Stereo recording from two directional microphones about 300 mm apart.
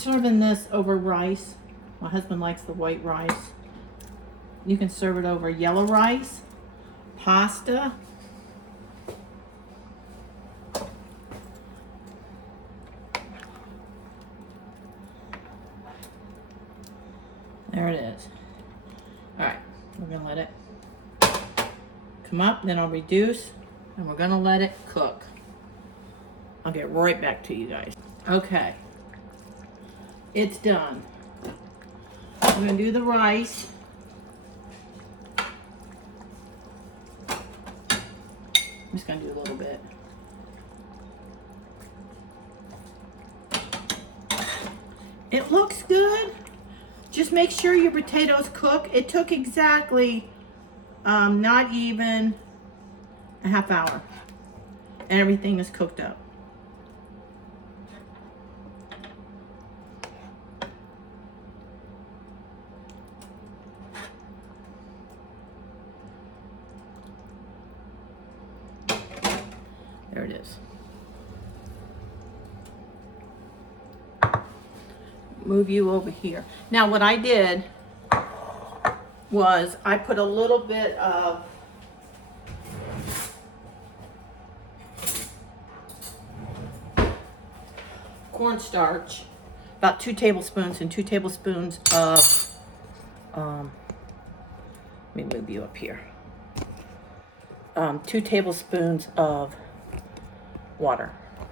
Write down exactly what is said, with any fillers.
Serving this over rice. My husband likes the white rice. You can serve it over yellow rice, pasta, there it is. All right, we're gonna let it come up, then I'll reduce, and we're gonna let it cook. I'll get right back to you guys. Okay, it's done. I'm gonna do the rice. I'm just gonna do a little bit. It looks good. Just make sure your potatoes cook. It took exactly um, not even a half hour. And everything is cooked up. There it is. Move you over here. Now what I did was I put a little bit of cornstarch, about two tablespoons, and two tablespoons of, um, let me move you up here, um, two tablespoons of water.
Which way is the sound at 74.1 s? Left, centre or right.
Centre.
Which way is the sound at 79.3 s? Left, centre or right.
Centre.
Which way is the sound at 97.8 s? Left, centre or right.
Centre.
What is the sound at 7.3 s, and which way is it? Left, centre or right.
A woman's voice, right.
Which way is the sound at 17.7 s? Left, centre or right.
Right.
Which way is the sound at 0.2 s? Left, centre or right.
Centre.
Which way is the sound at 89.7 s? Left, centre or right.
Centre.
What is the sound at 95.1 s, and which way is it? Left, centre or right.
Speech, centre.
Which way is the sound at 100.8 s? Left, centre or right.
Centre.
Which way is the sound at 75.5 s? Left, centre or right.
Centre.